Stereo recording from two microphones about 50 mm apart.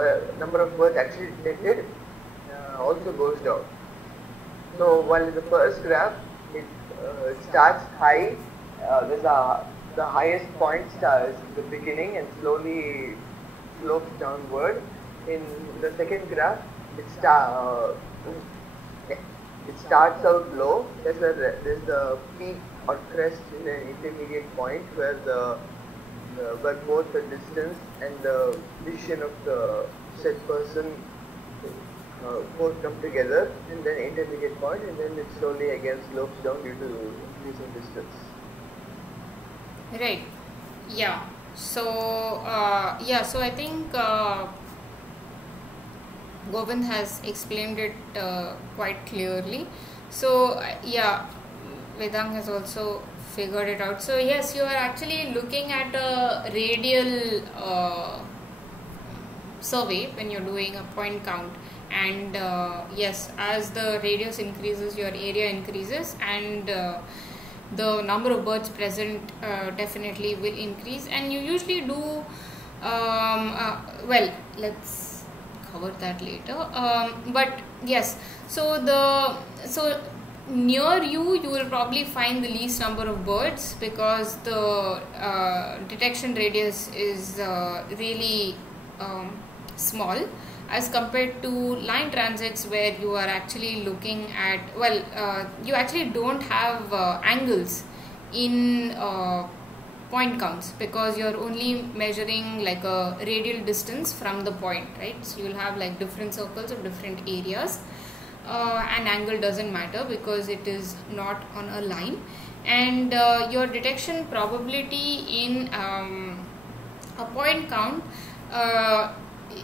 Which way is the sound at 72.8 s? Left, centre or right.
Centre.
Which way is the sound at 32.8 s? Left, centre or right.
Centre.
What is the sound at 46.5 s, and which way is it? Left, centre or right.
Speech, centre.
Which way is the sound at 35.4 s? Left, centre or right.
Centre.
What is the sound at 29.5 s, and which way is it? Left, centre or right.
Speech, left.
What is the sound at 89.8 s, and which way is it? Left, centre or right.
A woman's voice, centre.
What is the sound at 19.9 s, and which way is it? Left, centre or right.
Speech, left.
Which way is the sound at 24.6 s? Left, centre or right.
Centre.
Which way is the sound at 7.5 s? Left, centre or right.
Centre.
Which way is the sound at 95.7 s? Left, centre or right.
Centre.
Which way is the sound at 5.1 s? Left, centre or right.
Centre.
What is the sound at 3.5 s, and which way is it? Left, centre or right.
Speech, left.